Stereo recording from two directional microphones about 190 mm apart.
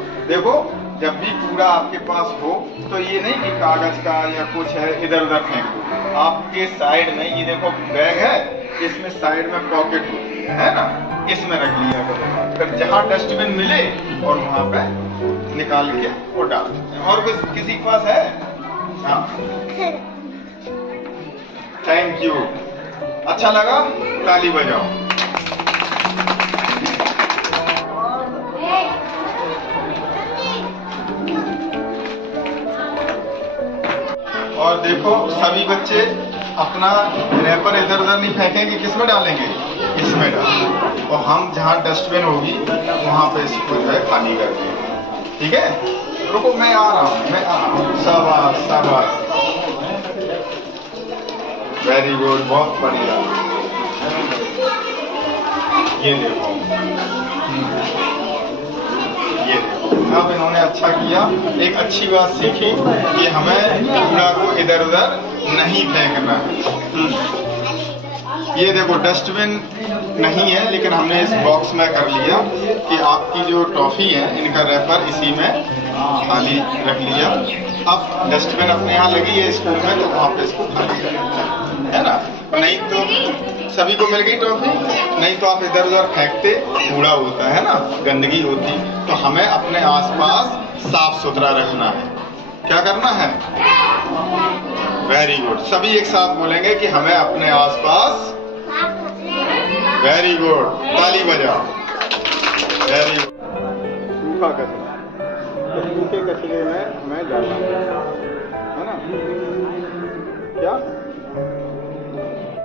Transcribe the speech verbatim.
देखो जब भी कूड़ा आपके पास हो तो ये नहीं कि कागज का या कुछ है इधर उधर फेंक दो। आपके साइड में ये देखो बैग है, इसमें साइड में पॉकेट होती है, है ना, इसमें रख लिया करो। फिर जहाँ डस्टबिन मिले और वहाँ पे निकाल के वो डाल देते हैं। और कुछ किसी के पास है? हाँ, थैंक यू। अच्छा लगा? ताली बजाओ। और देखो सभी बच्चे अपना रैपर इधर उधर नहीं फेंकेंगे, किसमें डालेंगे? इसमें डालेंगे। और हम जहाँ डस्टबिन होगी वहाँ पे इसको जो है खाली कर देंगे। ठीक है, रुको मैं आ रहा हूँ, मैं आ रहा हूँ। शाबाश शाबाश, वेरी गुड, बहुत बढ़िया। ये देखो, ये देखो, अब इन्होंने अच्छा किया, एक अच्छी बात सीखी कि हमें कूड़ा को इधर उधर नहीं फेंकना है। ये देखो डस्टबिन नहीं है, लेकिन हमने इस बॉक्स में कर लिया कि आपकी जो टॉफी है इनका रैपर इसी में खाली रख लिया। अब डस्टबिन अपने यहाँ लगी है स्कूल में, तो वहाँ पे इसको खाली है ना। नहीं तो सभी को मिल गई टॉफी, नहीं तो आप इधर उधर फेंकते, कूड़ा होता है ना, गंदगी होती। तो हमें अपने आसपास साफ सुथरा रखना है। क्या करना है? वेरी गुड, सभी एक साथ बोलेंगे कि हमें अपने आसपास। वेरी गुड, ताली बजाओ। Very good. सूखा कचरा, तो सूखे कचरे में हमें डालना है ना, क्या?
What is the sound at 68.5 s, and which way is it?
A man's voice, 40° right (ahead or behind).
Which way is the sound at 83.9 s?
25° right (ahead or behind).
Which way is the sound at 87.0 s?
35° right (ahead or behind).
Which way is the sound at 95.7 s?
35° right (ahead or behind).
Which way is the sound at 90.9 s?
35° right (ahead or behind).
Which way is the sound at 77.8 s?
40° right (ahead or behind).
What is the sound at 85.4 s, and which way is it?
A man's voice, 45° right (ahead or behind).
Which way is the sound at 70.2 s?
40° right (ahead or behind).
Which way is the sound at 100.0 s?
40° right (ahead or behind).